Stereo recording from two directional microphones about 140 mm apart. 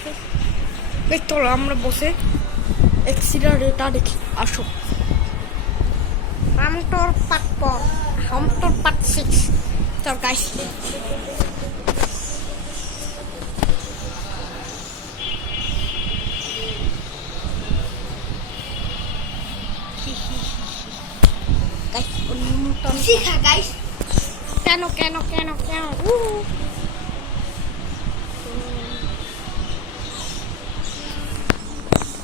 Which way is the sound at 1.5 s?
10° right (ahead or behind).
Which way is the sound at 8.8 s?
Centre (ahead or behind).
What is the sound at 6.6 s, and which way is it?
Speech, 15° left (ahead or behind).